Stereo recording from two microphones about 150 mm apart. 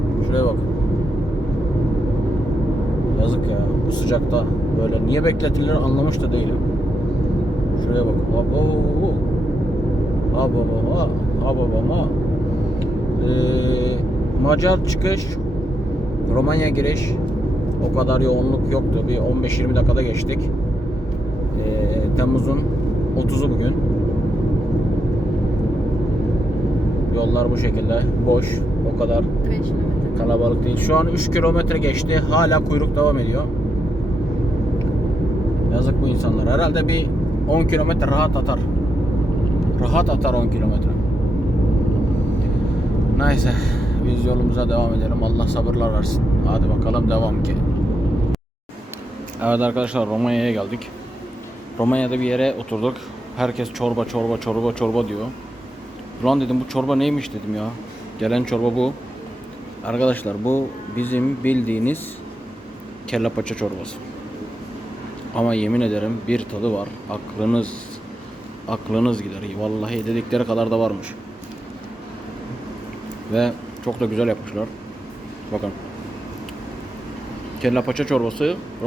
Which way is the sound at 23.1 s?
20° left (ahead or behind).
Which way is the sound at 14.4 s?
20° left (ahead or behind).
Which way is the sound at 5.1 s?
25° left (ahead or behind).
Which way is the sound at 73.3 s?
5° left (ahead or behind).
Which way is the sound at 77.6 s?
Centre (ahead or behind).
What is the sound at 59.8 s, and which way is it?
Speech, 10° left (ahead or behind).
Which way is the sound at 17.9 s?
20° left (ahead or behind).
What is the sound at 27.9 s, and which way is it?
Speech, 15° left (ahead or behind).